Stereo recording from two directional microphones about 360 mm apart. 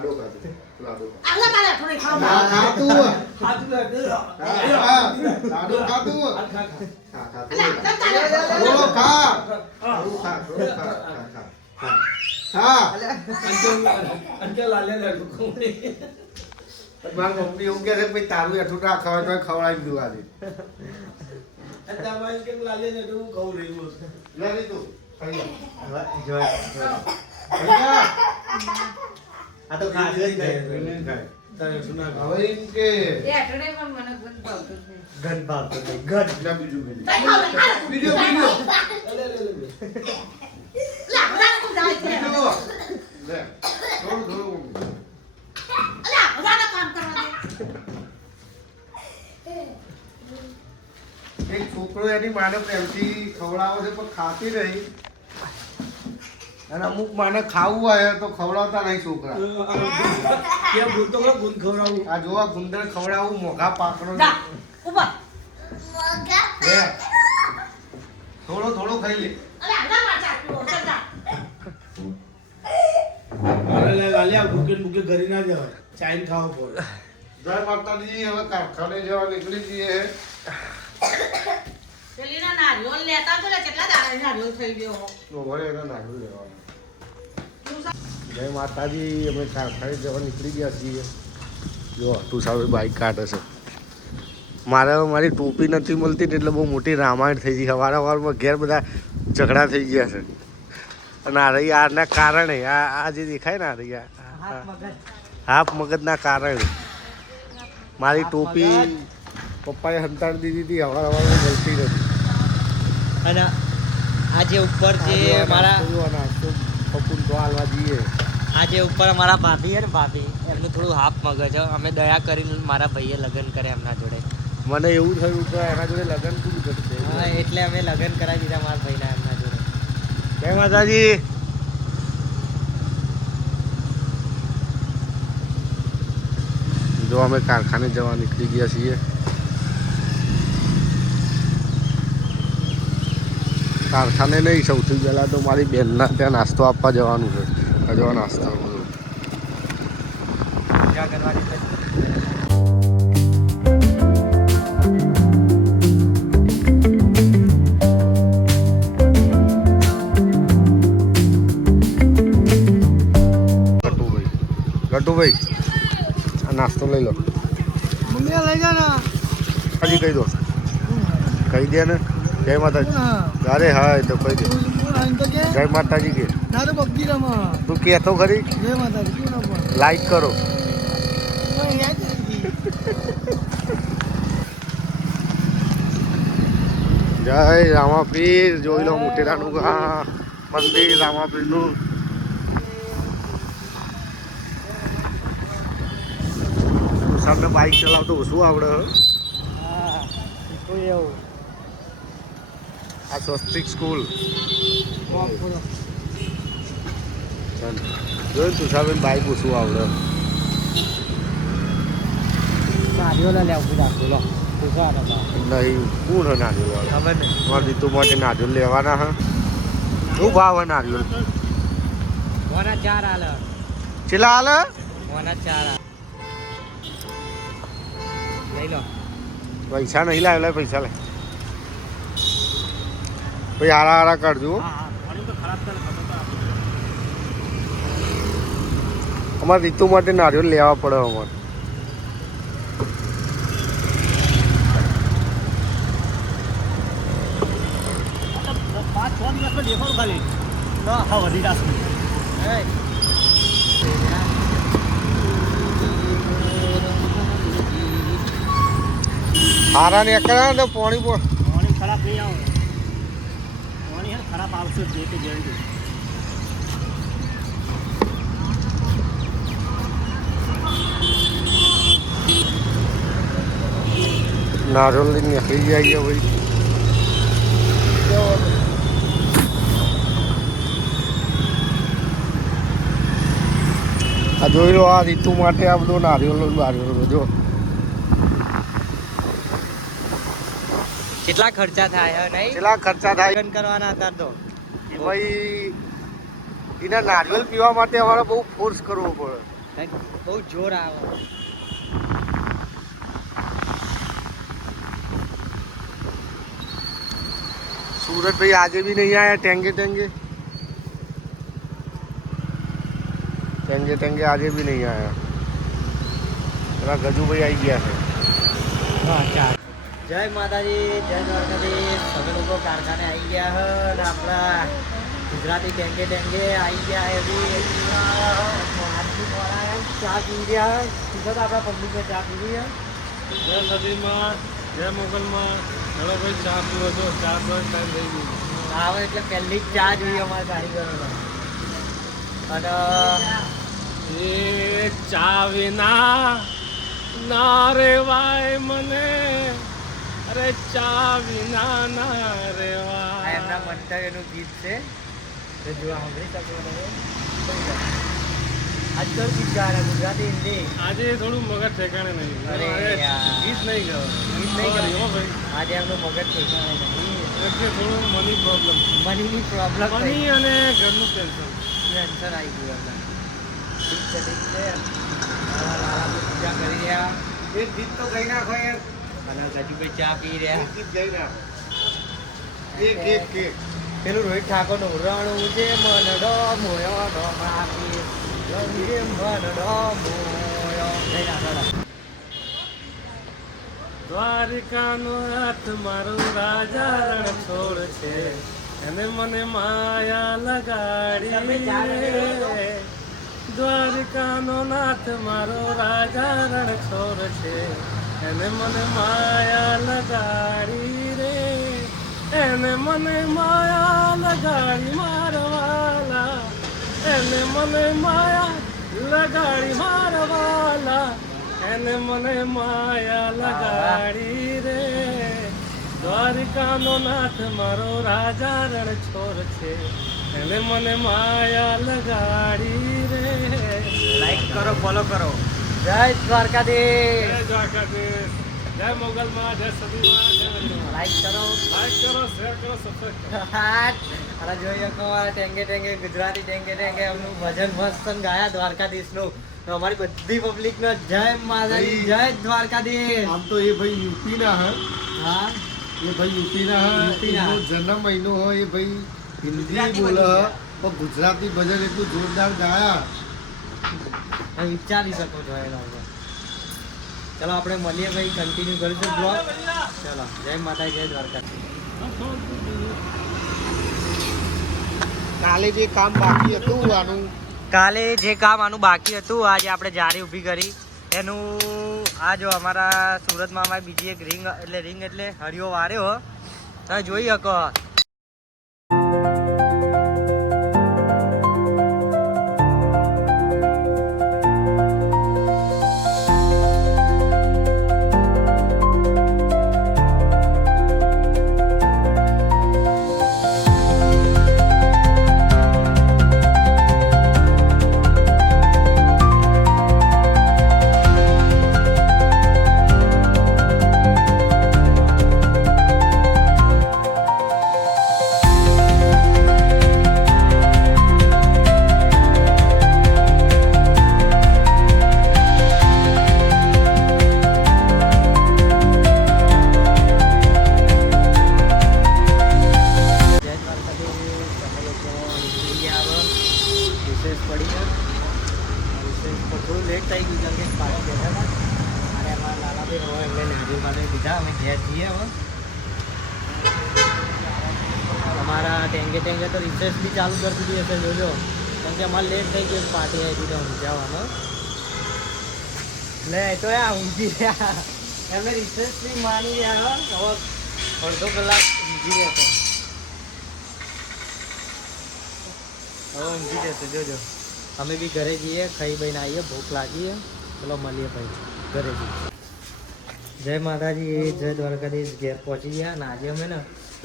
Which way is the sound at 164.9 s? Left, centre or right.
Centre.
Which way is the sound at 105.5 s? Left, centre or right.
Centre.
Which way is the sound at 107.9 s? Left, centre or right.
Centre.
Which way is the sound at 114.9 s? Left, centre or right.
Left.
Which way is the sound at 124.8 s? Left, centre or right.
Left.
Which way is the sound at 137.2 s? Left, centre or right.
Centre.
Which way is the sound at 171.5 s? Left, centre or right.
Centre.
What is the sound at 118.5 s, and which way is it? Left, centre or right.
Speech, left.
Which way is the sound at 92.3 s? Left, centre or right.
Centre.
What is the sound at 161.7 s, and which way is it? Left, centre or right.
Music, centre.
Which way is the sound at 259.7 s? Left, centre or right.
Centre.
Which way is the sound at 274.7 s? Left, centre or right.
Centre.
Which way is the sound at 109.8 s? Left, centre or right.
Centre.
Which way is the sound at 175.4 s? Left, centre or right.
Centre.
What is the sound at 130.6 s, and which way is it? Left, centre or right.
Speech, centre.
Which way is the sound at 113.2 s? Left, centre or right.
Left.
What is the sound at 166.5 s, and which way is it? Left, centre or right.
Speech, centre.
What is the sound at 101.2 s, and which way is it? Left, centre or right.
Speech, centre.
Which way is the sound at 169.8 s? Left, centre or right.
Centre.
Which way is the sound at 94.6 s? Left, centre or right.
Centre.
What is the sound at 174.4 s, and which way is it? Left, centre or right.
Vehicle, right.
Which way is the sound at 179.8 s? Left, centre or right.
Centre.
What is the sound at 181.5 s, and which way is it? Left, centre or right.
Vehicle, right.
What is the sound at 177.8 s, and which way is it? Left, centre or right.
Speech, centre.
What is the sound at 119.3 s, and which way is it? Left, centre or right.
Speech, centre.